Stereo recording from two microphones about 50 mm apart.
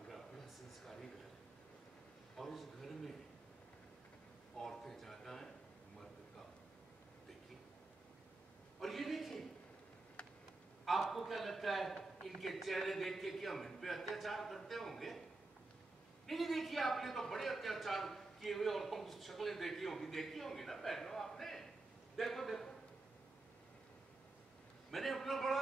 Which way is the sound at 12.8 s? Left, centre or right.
Centre.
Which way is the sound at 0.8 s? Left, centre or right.
Centre.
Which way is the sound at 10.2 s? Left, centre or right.
Left.